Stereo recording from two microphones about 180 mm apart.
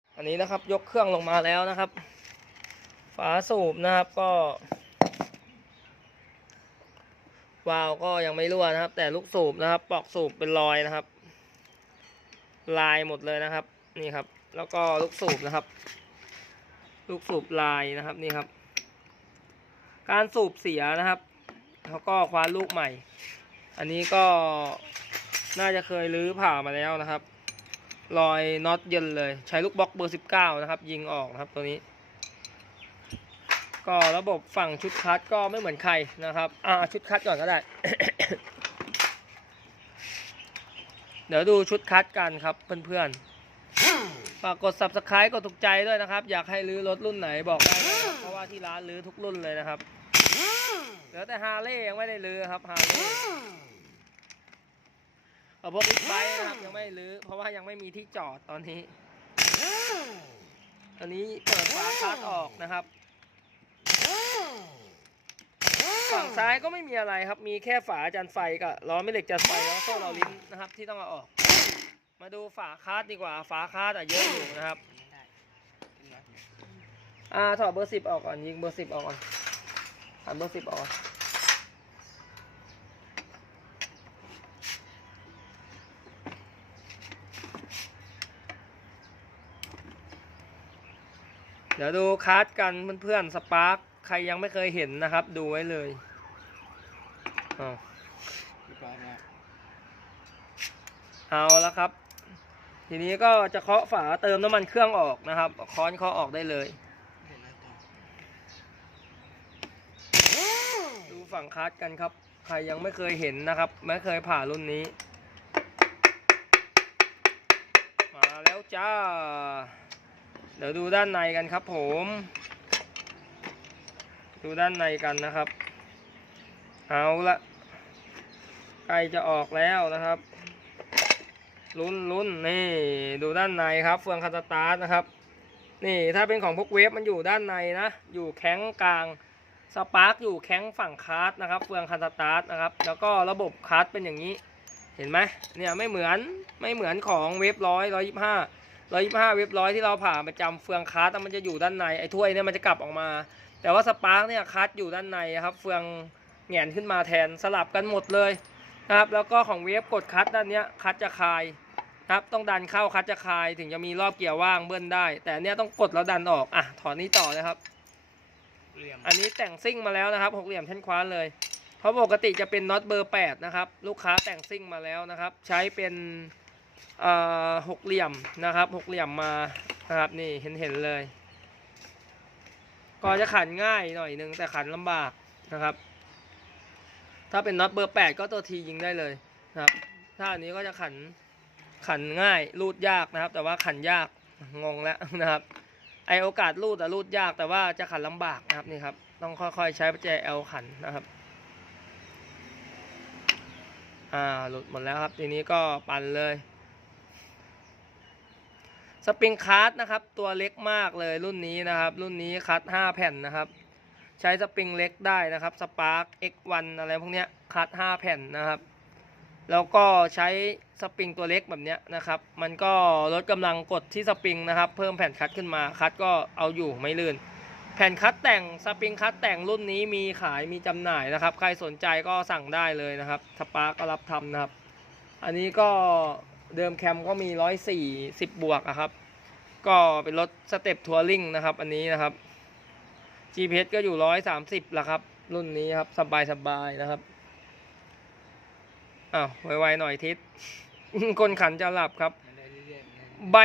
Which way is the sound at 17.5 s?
10° left (ahead or behind).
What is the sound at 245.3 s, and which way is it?
Speech, 20° left (ahead or behind).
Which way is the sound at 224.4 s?
5° right (ahead or behind).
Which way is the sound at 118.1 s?
5° left (ahead or behind).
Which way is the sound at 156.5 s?
5° left (ahead or behind).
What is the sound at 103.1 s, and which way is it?
Speech, 5° left (ahead or behind).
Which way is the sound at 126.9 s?
5° right (ahead or behind).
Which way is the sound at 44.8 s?
10° right (ahead or behind).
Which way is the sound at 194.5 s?
15° right (ahead or behind).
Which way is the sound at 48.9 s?
10° right (ahead or behind).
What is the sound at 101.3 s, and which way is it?
Speech, centre (ahead or behind).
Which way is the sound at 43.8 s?
10° left (ahead or behind).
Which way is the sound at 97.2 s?
5° left (ahead or behind).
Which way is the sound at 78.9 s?
30° left (ahead or behind).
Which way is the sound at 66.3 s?
Centre (ahead or behind).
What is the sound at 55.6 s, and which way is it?
Speech, 5° right (ahead or behind).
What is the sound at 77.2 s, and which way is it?
A man's voice, 15° left (ahead or behind).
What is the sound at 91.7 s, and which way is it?
Speech, 5° left (ahead or behind).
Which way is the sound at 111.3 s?
10° left (ahead or behind).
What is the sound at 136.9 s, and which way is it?
Speech, centre (ahead or behind).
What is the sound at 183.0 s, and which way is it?
Speech, 5° left (ahead or behind).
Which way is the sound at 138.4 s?
10° left (ahead or behind).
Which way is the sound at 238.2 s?
5° right (ahead or behind).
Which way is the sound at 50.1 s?
15° left (ahead or behind).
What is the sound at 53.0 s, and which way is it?
Speech, 15° left (ahead or behind).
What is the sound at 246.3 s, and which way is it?
A man's voice, 20° right (ahead or behind).